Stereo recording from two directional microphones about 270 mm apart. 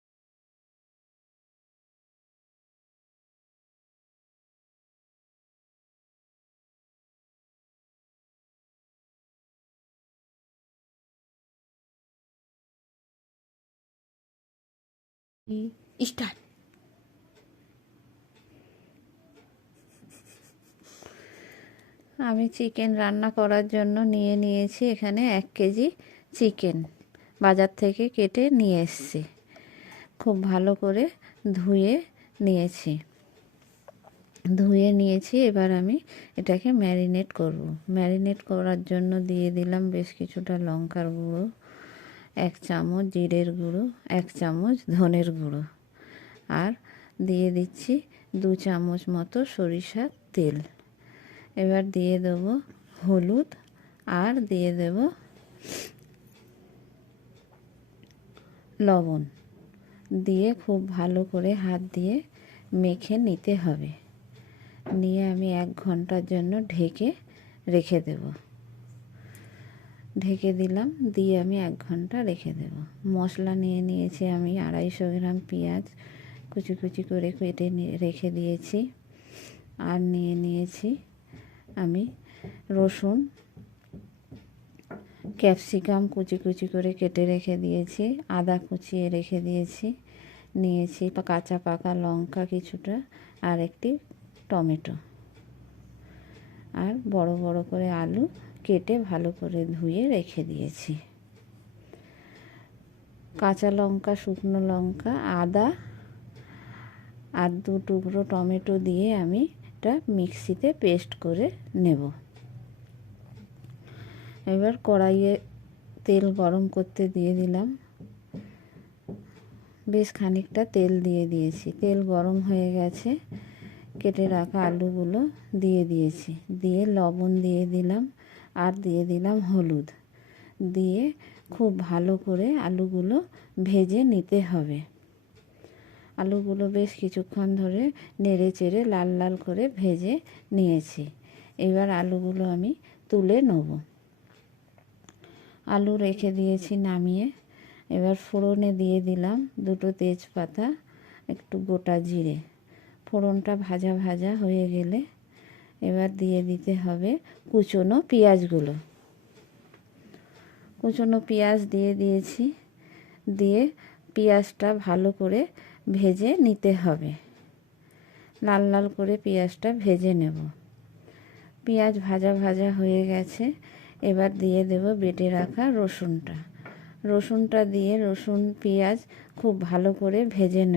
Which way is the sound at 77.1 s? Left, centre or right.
Left.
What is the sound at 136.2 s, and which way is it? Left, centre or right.
Speech, left.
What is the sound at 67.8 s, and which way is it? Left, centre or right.
Speech, left.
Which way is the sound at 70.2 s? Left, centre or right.
Left.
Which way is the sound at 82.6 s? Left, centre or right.
Left.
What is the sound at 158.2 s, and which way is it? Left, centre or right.
Speech, left.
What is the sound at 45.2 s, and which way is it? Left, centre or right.
Speech, left.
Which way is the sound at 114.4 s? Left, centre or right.
Left.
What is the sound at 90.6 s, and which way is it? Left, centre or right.
A woman's voice, left.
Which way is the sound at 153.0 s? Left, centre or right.
Left.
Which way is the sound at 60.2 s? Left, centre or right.
Left.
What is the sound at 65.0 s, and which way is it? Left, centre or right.
Speech, left.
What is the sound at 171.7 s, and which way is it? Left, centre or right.
Speech, left.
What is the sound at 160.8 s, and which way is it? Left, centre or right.
Speech, left.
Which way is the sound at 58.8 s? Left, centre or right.
Left.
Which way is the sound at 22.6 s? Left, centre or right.
Left.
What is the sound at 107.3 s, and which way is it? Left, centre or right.
A woman's voice, left.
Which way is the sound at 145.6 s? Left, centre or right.
Left.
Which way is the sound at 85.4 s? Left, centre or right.
Left.